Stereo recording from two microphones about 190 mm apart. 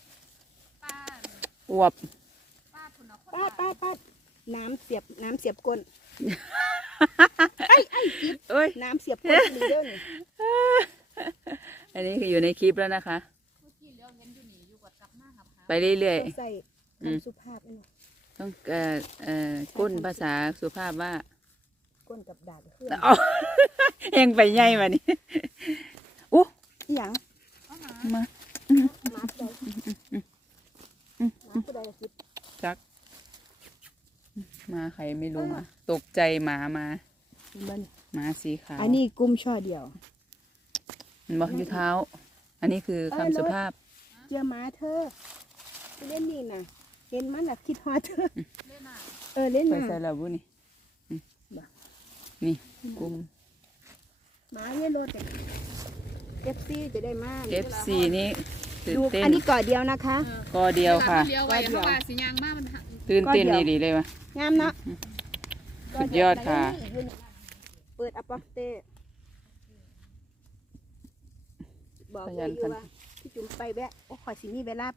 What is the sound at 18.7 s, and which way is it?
Speech, 5° right (ahead or behind).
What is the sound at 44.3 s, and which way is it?
Speech, 25° left (ahead or behind).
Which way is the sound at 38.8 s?
25° left (ahead or behind).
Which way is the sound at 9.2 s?
5° right (ahead or behind).